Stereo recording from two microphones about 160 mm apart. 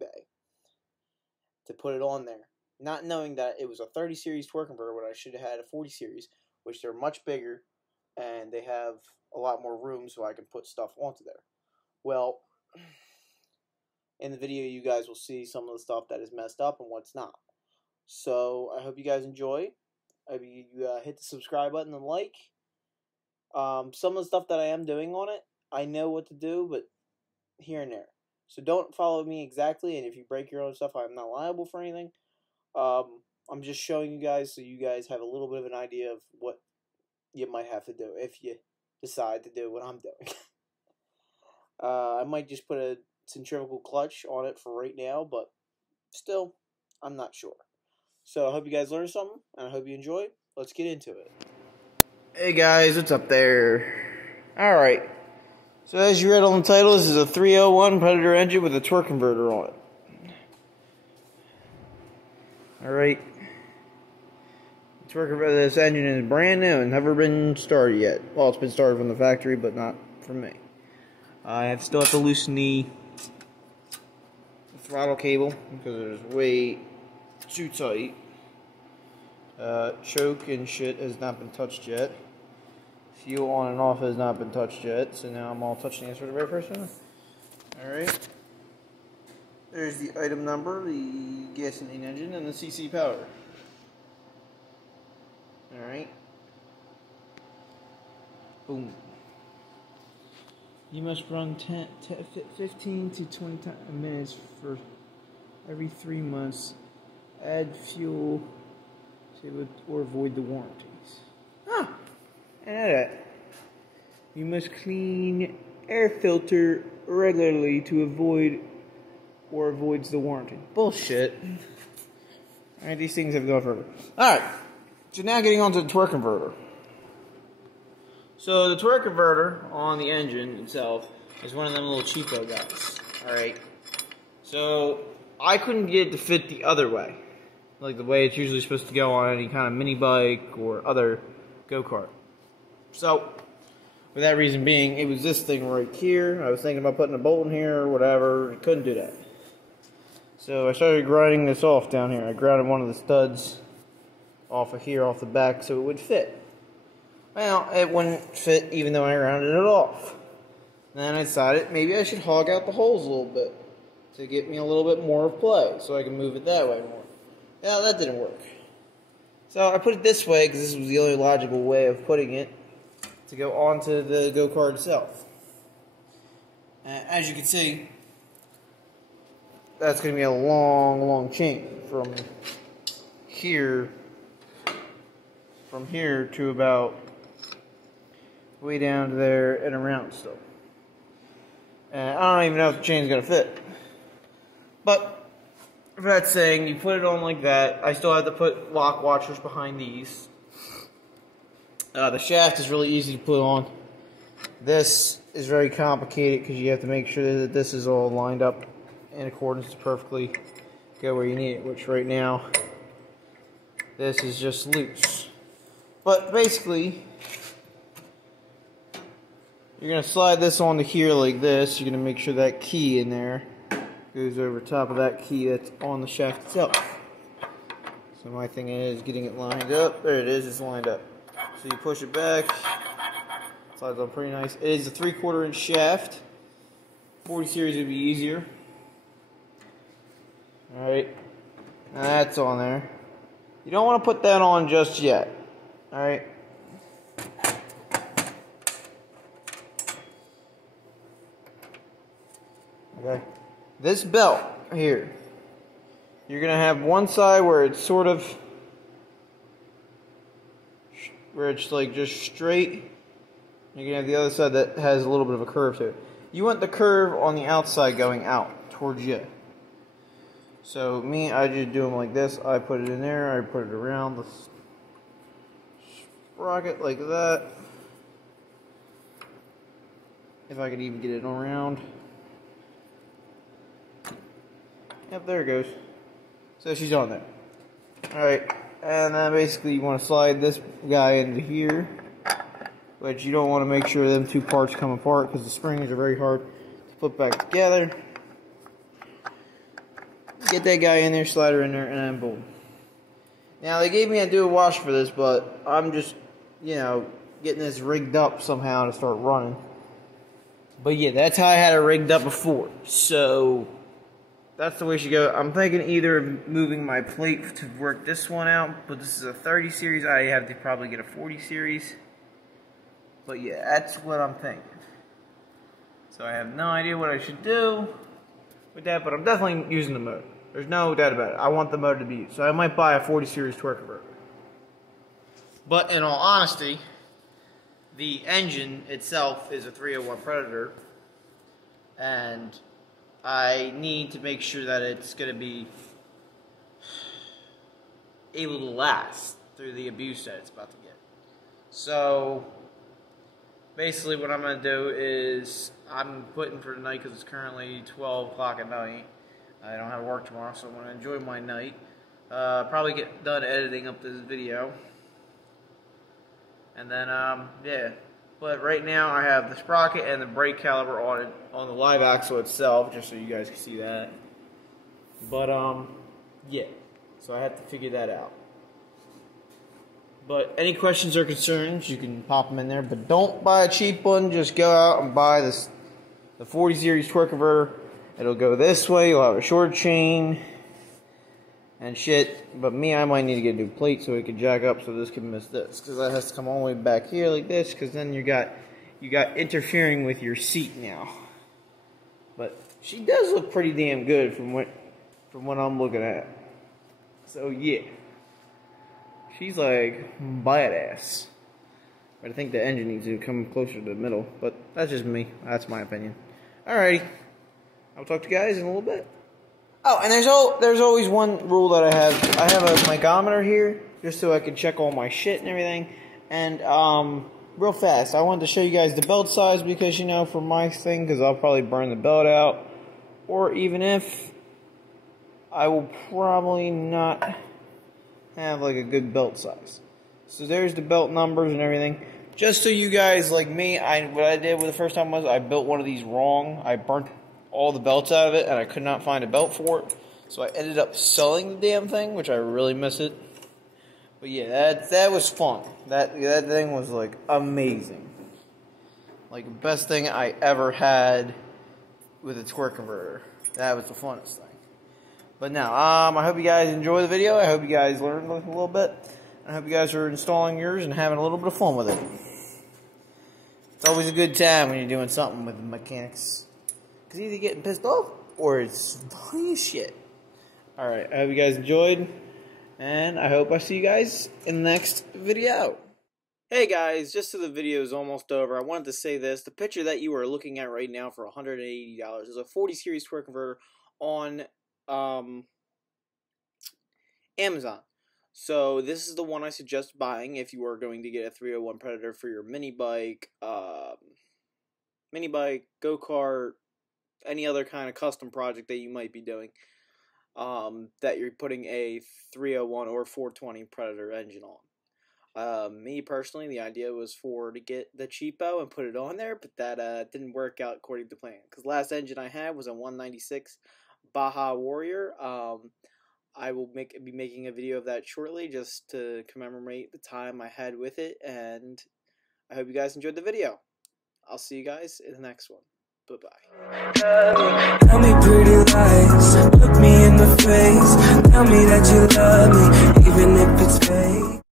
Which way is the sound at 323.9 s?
20° left (ahead or behind).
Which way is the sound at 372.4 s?
30° left (ahead or behind).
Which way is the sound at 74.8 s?
5° left (ahead or behind).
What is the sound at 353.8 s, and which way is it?
Speech, 20° left (ahead or behind).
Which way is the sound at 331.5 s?
5° left (ahead or behind).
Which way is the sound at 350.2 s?
Centre (ahead or behind).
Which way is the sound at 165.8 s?
35° left (ahead or behind).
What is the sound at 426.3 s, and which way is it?
Speech, 20° left (ahead or behind).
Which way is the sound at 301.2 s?
10° left (ahead or behind).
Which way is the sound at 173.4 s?
25° right (ahead or behind).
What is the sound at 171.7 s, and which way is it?
Speech, 5° left (ahead or behind).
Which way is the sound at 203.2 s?
35° left (ahead or behind).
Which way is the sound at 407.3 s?
5° left (ahead or behind).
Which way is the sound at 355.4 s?
5° right (ahead or behind).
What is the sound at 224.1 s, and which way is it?
Speech, 5° right (ahead or behind).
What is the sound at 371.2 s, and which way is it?
A man's voice, 35° left (ahead or behind).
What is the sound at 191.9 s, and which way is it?
Speech, centre (ahead or behind).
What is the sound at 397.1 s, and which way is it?
Speech, 5° left (ahead or behind).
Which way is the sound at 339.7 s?
Centre (ahead or behind).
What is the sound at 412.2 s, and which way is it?
A man's voice, 5° left (ahead or behind).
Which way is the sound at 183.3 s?
25° left (ahead or behind).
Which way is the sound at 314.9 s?
5° right (ahead or behind).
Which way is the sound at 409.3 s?
10° left (ahead or behind).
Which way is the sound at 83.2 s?
5° left (ahead or behind).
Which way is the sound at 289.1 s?
10° left (ahead or behind).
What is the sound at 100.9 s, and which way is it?
Speech, 35° left (ahead or behind).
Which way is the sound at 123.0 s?
20° left (ahead or behind).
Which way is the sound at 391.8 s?
10° left (ahead or behind).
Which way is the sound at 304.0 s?
Centre (ahead or behind).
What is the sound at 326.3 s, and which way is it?
A man's voice, 5° left (ahead or behind).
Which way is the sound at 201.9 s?
10° left (ahead or behind).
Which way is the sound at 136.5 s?
5° left (ahead or behind).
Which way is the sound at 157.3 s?
5° left (ahead or behind).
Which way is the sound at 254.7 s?
10° left (ahead or behind).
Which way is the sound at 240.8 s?
35° left (ahead or behind).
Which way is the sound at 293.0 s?
15° left (ahead or behind).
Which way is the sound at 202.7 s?
25° left (ahead or behind).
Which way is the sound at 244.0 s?
5° right (ahead or behind).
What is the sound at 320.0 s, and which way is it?
A man's voice, 15° right (ahead or behind).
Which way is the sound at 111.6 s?
20° left (ahead or behind).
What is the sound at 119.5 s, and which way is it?
Speech, 10° left (ahead or behind).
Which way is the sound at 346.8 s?
30° left (ahead or behind).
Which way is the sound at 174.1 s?
50° right (ahead or behind).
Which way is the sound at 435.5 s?
10° left (ahead or behind).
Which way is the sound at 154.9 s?
5° left (ahead or behind).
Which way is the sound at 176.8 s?
60° right (ahead or behind).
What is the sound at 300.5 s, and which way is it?
Speech, 25° left (ahead or behind).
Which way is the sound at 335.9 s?
25° left (ahead or behind).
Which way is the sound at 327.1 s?
20° left (ahead or behind).